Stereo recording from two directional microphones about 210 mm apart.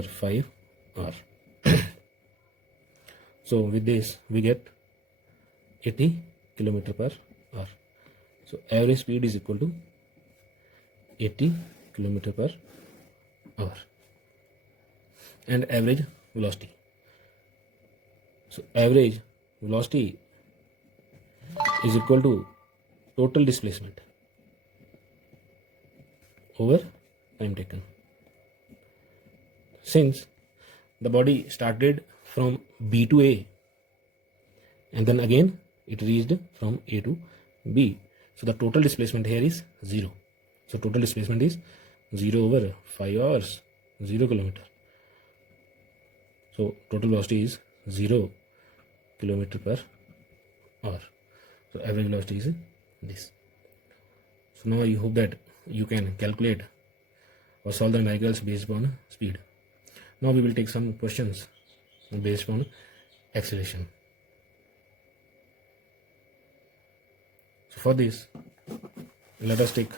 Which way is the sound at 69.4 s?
45° right (ahead or behind).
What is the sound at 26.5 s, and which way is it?
Speech, 30° right (ahead or behind).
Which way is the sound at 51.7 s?
45° right (ahead or behind).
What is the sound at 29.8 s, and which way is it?
Speech, 30° right (ahead or behind).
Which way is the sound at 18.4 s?
30° right (ahead or behind).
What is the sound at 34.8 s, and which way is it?
Speech, 30° right (ahead or behind).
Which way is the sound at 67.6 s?
50° right (ahead or behind).